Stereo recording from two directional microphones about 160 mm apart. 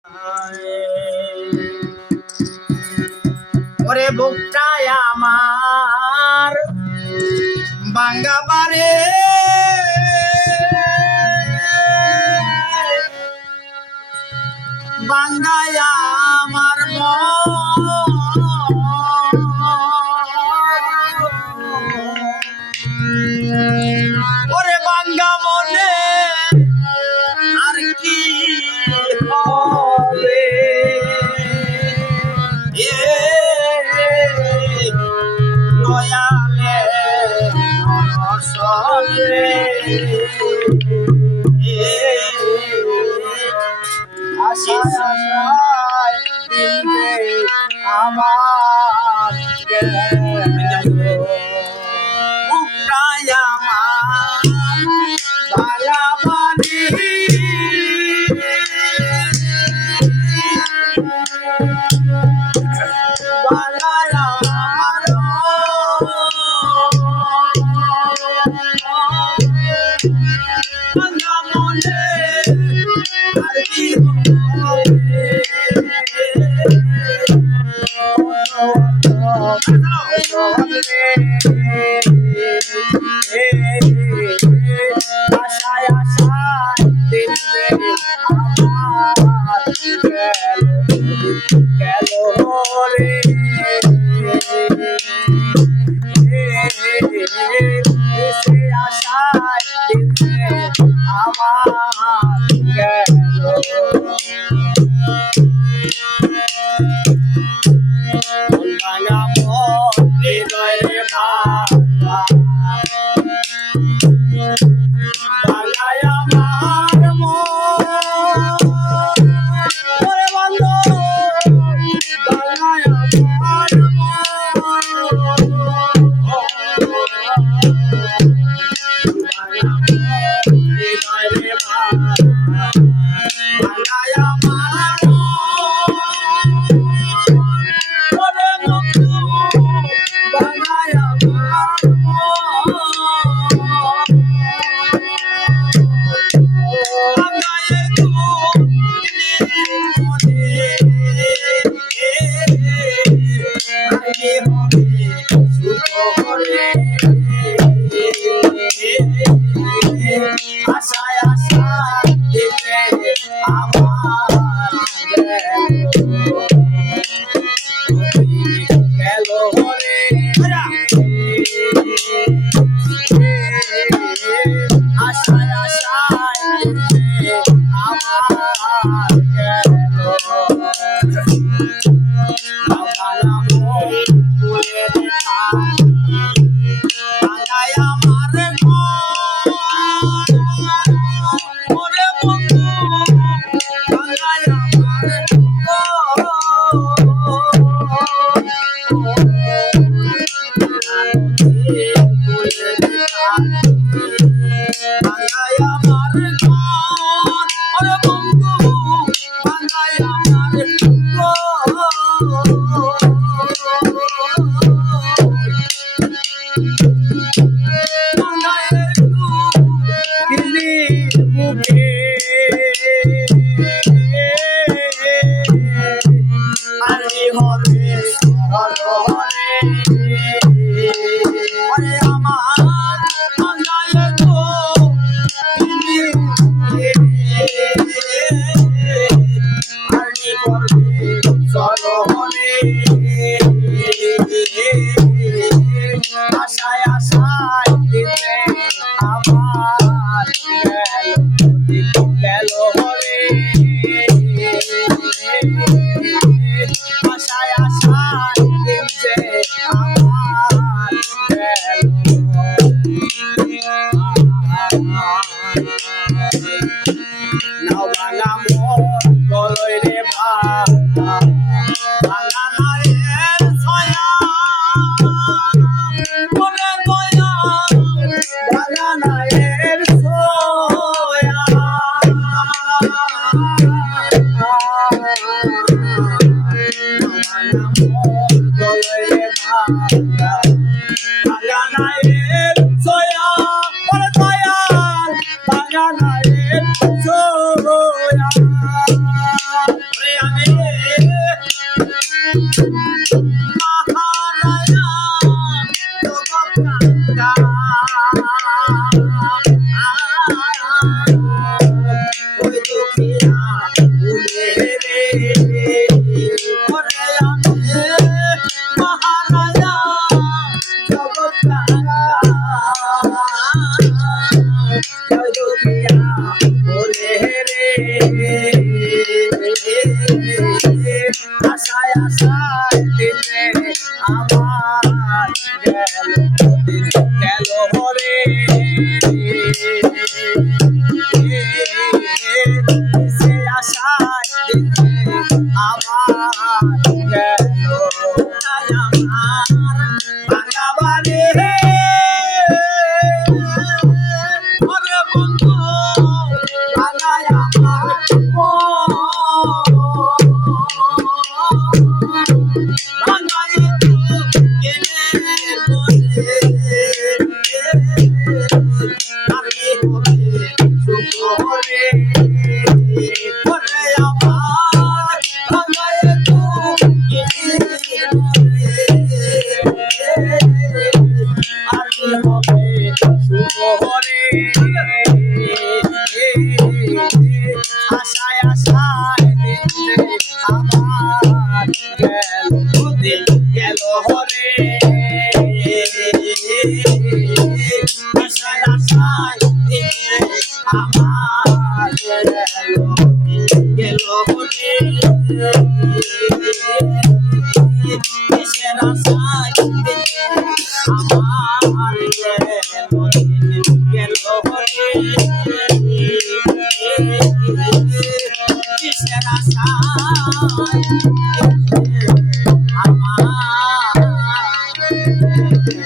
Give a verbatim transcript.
ওরে বুকটায় আমার ভাঙ্গা বারে ভাঙ্গায় আমার ওরে ভাঙ্গা মনে আর কি হবে দয়ালে দর্শনে আশায় দিলে আমার বুকটায় আমার ভালা বানি ভালায় আমার ভাঙা মনে আর কি আশায় আশায় দিলে আমার গেল রে সে আশায় দিলে আমার গেল ভাঙা মন হৃদয় রে ভাঙা ভাঙায় আমার মন ওরে বন্ধু ভাঙায় আমার মন ভাঙা মন হৃদয় রে ভাঙা ভাঙায় আমার আশায় আশায় দিলে আমার গেল রে আশায় আশায় দিলে আমার গেল ভাঙা মন ফুলে ভাঙায় আমার ওরে বন্ধু ভাঙায় আমার ভাঙায় আমার ওরে বন্ধু ভাঙায় আমার মুখে আরে হবে হরে আরে আমার মনায় তো আরে করবে সরহরে আশায় আশায় দিতে আমার গেল হরে আশায় আশায় দিতে আমার গেল নাও ভাঙা মোর গলই রে ভাঙা ভাঙা নায়ের ছয়া মনে দয়া ভাঙা নায়ের ছয়া ভাঙা মোর গলই রে ভাঙা ভাঙা নায়ের ছয়া মনে দয়া ভাঙা নায়ের ছয়া রে আমি মহারায়া জগৎকাঙ্কা ওই দুঃখিয়া ভুলে রে ওরে আমি মহারায়া জগৎকাঙ্কা ওই দুঃখিয়া ভুলে রে আশায় আশায় দিতে আমার গেল গেল হরে সে আশায় দিতে আমার গেল আমার ভাঙাবারে ওরে বন্ধু ভাঙায় আমার আশায় আশায় দিতে আমার গেল গেল হরে আশায় আশায় দিতে আমার গেল গেল হরে দেশের আশায় দিতে আমার গেল গেল হরে কিসের আশায়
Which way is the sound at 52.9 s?
Centre (ahead or behind).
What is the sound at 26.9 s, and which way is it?
Music, 35° left (ahead or behind).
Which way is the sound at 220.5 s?
5° right (ahead or behind).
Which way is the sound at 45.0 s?
40° left (ahead or behind).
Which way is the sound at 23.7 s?
35° left (ahead or behind).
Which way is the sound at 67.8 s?
40° left (ahead or behind).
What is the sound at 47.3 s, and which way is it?
Music, 40° left (ahead or behind).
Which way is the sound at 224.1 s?
10° right (ahead or behind).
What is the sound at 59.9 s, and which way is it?
Music, 35° left (ahead or behind).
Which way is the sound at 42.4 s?
40° left (ahead or behind).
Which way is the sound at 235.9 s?
Centre (ahead or behind).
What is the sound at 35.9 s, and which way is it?
Music, 5° right (ahead or behind).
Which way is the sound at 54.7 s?
30° left (ahead or behind).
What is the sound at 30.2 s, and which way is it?
Music, 5° right (ahead or behind).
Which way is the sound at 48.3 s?
Centre (ahead or behind).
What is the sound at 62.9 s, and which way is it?
Music, 40° left (ahead or behind).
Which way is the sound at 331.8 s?
5° left (ahead or behind).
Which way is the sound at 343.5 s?
Centre (ahead or behind).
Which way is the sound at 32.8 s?
Centre (ahead or behind).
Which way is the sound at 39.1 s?
35° left (ahead or behind).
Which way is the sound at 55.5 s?
Centre (ahead or behind).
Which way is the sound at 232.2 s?
10° right (ahead or behind).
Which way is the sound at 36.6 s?
40° left (ahead or behind).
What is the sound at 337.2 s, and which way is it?
Music, 5° left (ahead or behind).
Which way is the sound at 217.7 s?
30° left (ahead or behind).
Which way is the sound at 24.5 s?
5° right (ahead or behind).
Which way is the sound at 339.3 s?
Centre (ahead or behind).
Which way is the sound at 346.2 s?
Centre (ahead or behind).